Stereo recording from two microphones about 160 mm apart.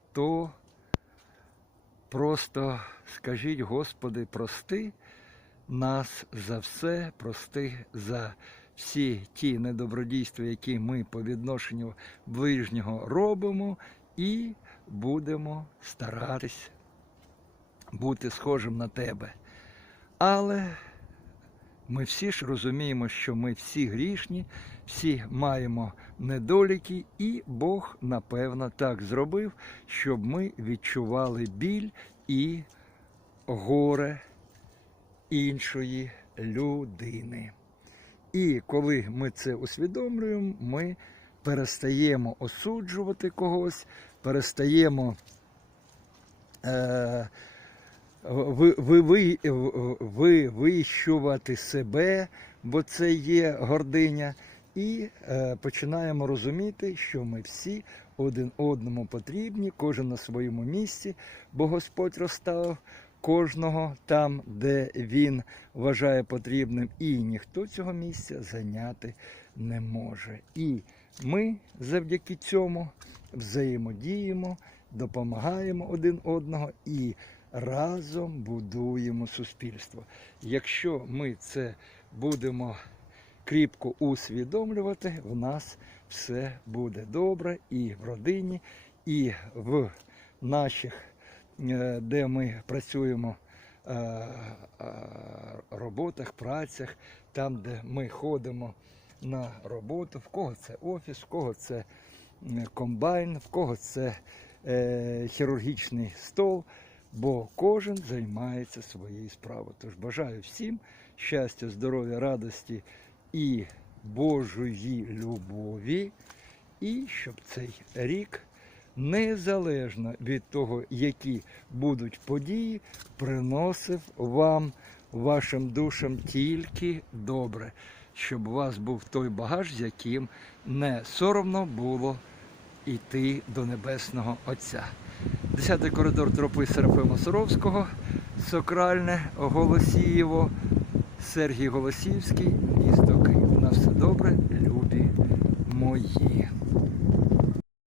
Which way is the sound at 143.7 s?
Centre (ahead or behind).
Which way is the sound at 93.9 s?
10° left (ahead or behind).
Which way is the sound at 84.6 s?
15° left (ahead or behind).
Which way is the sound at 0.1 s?
10° left (ahead or behind).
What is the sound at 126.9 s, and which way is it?
Speech, 5° left (ahead or behind).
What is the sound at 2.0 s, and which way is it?
Speech, 10° left (ahead or behind).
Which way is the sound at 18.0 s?
10° left (ahead or behind).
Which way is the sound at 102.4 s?
20° left (ahead or behind).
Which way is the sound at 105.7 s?
20° left (ahead or behind).